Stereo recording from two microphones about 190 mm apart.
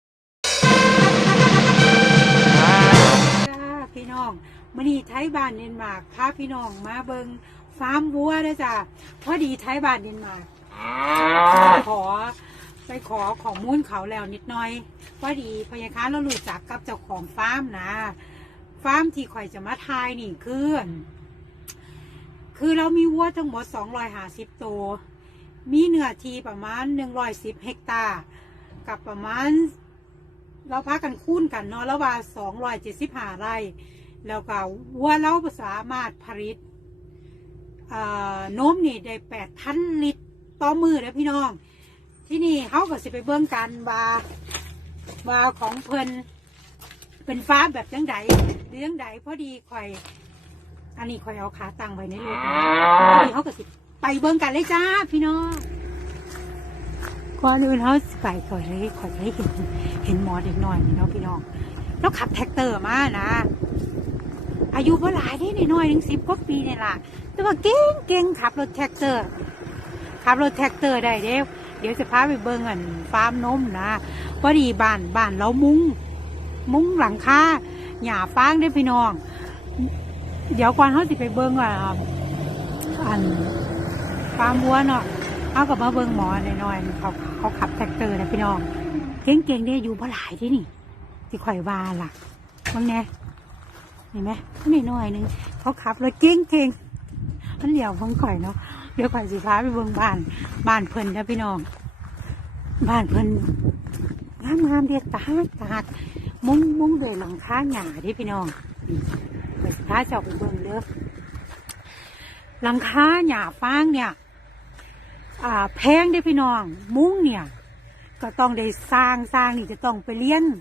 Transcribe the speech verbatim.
พี่น้องมื้อนี้ไทยบ้านเดนมาร์กพาพี่น้องมาเบิ่งฟาร์มวัวเด้อจ้ะพอดีไทยบ้านเดนมาร์กขอไปขอข้อมูลเขาแล้วนิดหน่อยพอดีพยาค้าเรารู้จักกับเจ้าของฟาร์มนะฟาร์มที่ข่อยจะมาทายนี่คือคือเรามีวัวทั้งหมดสองร้อยห้าสิบตัวมีเนื้อที่ประมาณหนึ่งร้อยสิบเฮกตาร์กับประมาณเราพากันคูณกันเนาะแล้วว่าสองร้อยเจ็ดสิบห้าไร่แล้วก็วัวเราสามารถผลิตนมนี่ได้แปดพันลิตรต่อมือนะพี่น้องที่นี่เขาก็สิไปเบิ่งกันว่าว่าของเพิ่นเป็นฟาร์มแบบยังไงเรื่องใดพอดีข่อยอันนี้ข่อยเอาขาตั้งไว้ในรถพอดีเขาก็สิไปเบิ่งกันเลยจ้าพี่น้องก่อนอื่นเขาไปข่อยเลยข่อยเลยเห็นเห็นหมอเด็กน้อยนี่เนาะพี่น้องแล้วขับแท็กเตอร์มานะอายุเท่าไหร่ได้น้อยถึงสิบกว่าปีนี่ล่ะแต่ว่าเก่งเก่งขับรถแท็กเตอร์ขับรถแท็กเตอร์ได้เด้เดี๋ยวจะพาไปเบิ่งอันฟาร์มนมนะพอดีบ้านบ้านเรามุ้งมุ้งหลังคาหญ้าฟางได้พี่น้องเดี๋ยวก่อนเขาสิไปเบิ่งว่าอันฟาร์มวัวเนาะเขากับมาเบิ่งหมอหน่อยๆเขาเขาขับแท็กเตอร์นะพี่น้องเก่งเก่งได้อยู่บ่หลายที่นี่ที่ข่อยว่าล่ะบางแน่เห็นไหมนี่หน่อยนึงเขาขับรถเก่งเก่งมันเหลียวเบิ่งข่อยเนาะเดี๋ยวข่อยสิพาไปเบิ่งบ้านบ้านเพิ่นนะพี่น้องบ้านเพิ่นงามงามเดียดตาตามุ้งมุ้งด้วยหลังคาหญ้าที่พี่น้องข่อยสิพาเจ้าไปเบิ่งเด้อหลังคาหญ้าฟางเนี่ยอ่าแพงได้พี่น้องมุ้งเนี่ยก็ต้องได้สร้างสร้างนี่จะต้องไปเลี้ยน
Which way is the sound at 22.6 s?
Centre (ahead or behind).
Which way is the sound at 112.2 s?
10° right (ahead or behind).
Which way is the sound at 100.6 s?
Centre (ahead or behind).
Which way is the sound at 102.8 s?
Centre (ahead or behind).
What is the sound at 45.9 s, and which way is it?
Moo, centre (ahead or behind).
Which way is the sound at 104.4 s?
15° right (ahead or behind).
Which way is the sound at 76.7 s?
5° right (ahead or behind).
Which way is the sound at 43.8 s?
20° right (ahead or behind).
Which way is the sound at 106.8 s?
15° right (ahead or behind).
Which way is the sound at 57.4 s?
20° right (ahead or behind).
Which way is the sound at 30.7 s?
Centre (ahead or behind).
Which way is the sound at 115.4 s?
10° right (ahead or behind).